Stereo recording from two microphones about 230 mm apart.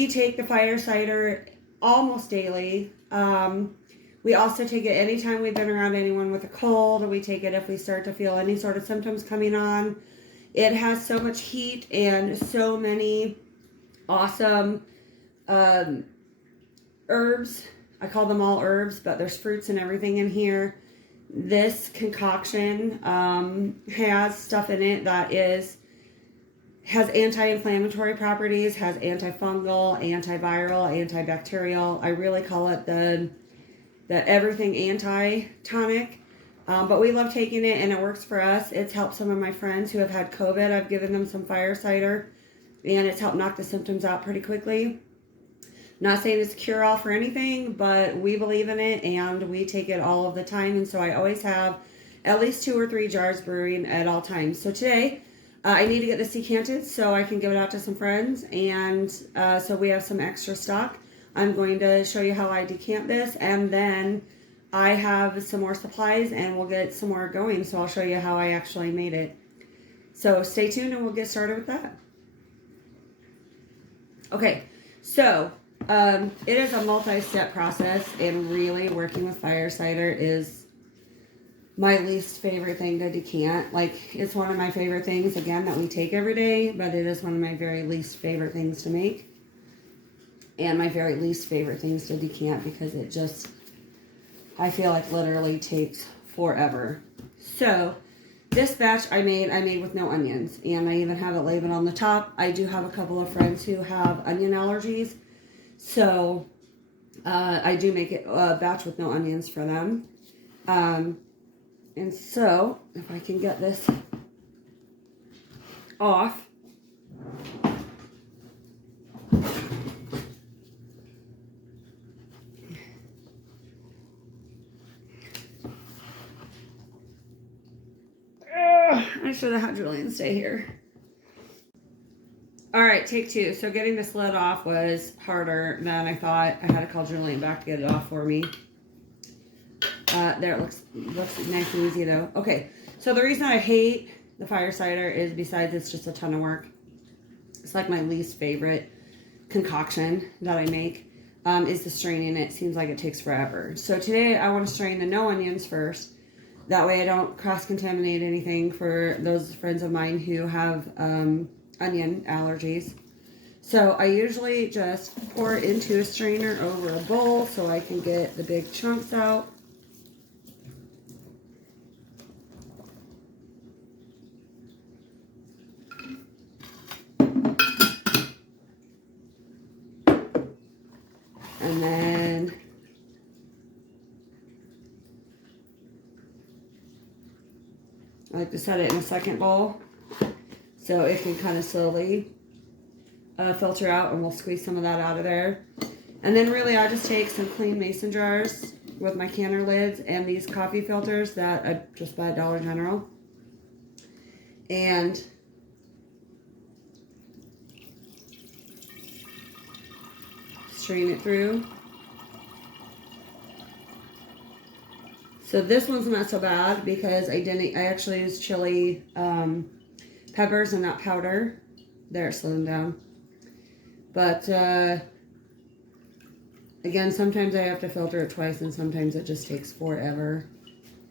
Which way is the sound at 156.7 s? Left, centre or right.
Centre.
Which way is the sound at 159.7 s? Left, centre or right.
Right.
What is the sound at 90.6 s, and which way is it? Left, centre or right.
A woman's voice, centre.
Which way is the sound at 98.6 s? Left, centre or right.
Centre.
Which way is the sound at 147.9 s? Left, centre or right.
Right.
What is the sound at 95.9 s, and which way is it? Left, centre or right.
Speech, centre.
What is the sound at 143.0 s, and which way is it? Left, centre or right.
A woman's voice, right.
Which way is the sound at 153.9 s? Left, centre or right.
Centre.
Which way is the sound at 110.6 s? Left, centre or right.
Centre.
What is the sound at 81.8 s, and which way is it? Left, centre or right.
A woman's voice, centre.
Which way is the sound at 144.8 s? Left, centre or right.
Centre.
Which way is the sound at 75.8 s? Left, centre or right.
Centre.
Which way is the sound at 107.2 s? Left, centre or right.
Centre.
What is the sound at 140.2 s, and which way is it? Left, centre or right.
Speech, centre.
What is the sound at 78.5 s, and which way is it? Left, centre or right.
A woman's voice, centre.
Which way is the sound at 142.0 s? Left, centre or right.
Centre.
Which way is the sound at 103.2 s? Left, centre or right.
Centre.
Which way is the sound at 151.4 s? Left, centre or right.
Centre.